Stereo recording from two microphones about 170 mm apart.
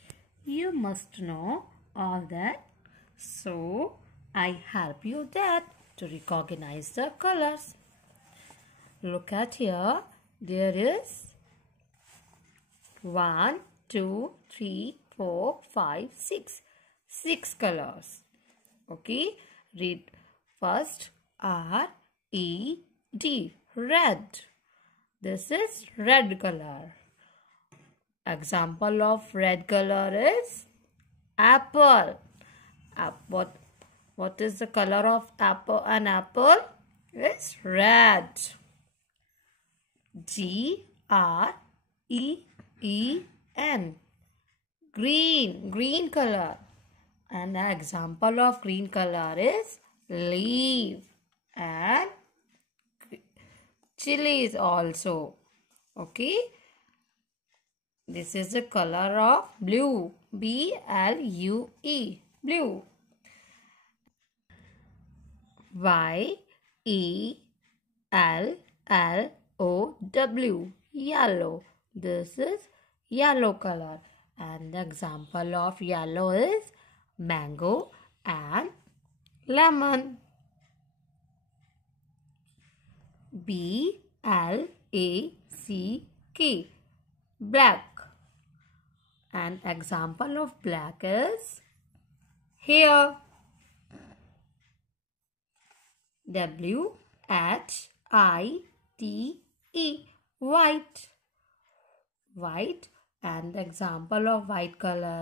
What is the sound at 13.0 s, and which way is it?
A woman's voice, 35° left (ahead or behind).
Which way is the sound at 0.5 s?
50° left (ahead or behind).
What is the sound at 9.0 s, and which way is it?
A woman's voice, 35° left (ahead or behind).